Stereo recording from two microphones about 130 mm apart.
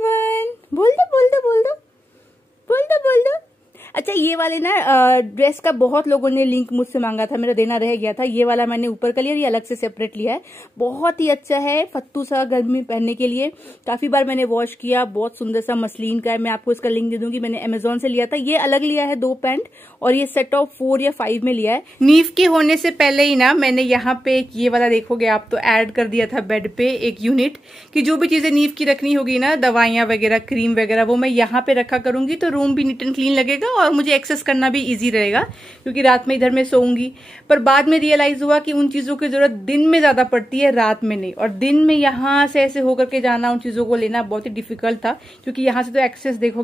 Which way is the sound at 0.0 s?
15° left (ahead or behind).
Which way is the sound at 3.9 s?
15° left (ahead or behind).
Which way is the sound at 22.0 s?
Centre (ahead or behind).